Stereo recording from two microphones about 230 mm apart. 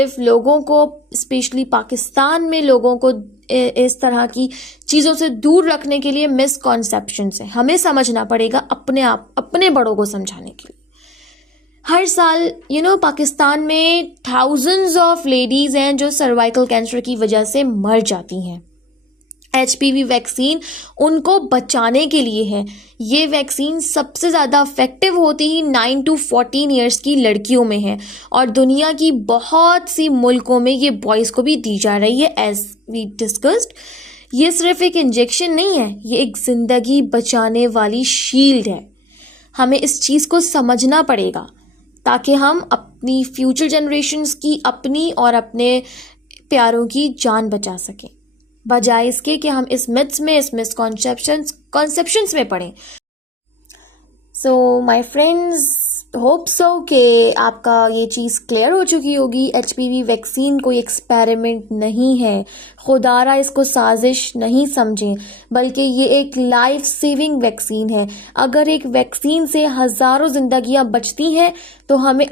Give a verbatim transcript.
लोगों को, स्पेशली पाकिस्तान में लोगों को इस तरह की चीज़ों से दूर रखने के लिए मिसकॉन्सेप्शंस है। हमें समझना पड़ेगा अपने आप, अपने बड़ों को समझाने के लिए। हर साल यू नो पाकिस्तान में थाउजेंड्स ऑफ लेडीज़ हैं जो सर्वाइकल कैंसर की वजह से मर जाती हैं। एच पी वी वैक्सीन उनको बचाने के लिए है। ये वैक्सीन सबसे ज़्यादा इफेक्टिव होती ही नाइन टू फोर्टीन ईयर्स की लड़कियों में है और दुनिया की बहुत सी मुल्कों में ये बॉयज़ को भी दी जा रही है एज वी डिस्कस्ड। ये सिर्फ एक इंजेक्शन नहीं है, ये एक ज़िंदगी बचाने वाली शील्ड है। हमें इस चीज़ को समझना पड़ेगा ताकि हम अपनी फ्यूचर जनरेशन्स की, अपनी और अपने प्यारों की जान बचा सकें, बजाय इसके कि हम इस मिथ्स में, इस मिसकॉन्सेप्शंस कॉन्सेप्शंस में पड़ें। So my friends, hope so कि आपका ये चीज़ क्लियर हो चुकी होगी। एच पी वी वैक्सीन कोई एक्सपेरिमेंट नहीं है, खुदारा इसको साजिश नहीं समझें, बल्कि ये एक लाइफ सेविंग वैक्सीन है। अगर एक वैक्सीन से हज़ारों ज़िंदगियां बचती हैं तो हमें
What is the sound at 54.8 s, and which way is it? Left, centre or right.
A woman's voice, centre.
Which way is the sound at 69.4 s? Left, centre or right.
Centre.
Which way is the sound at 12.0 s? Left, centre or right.
Centre.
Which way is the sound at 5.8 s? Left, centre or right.
Centre.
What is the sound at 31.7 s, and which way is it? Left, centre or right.
A woman's voice, right.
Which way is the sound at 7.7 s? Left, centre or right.
Right.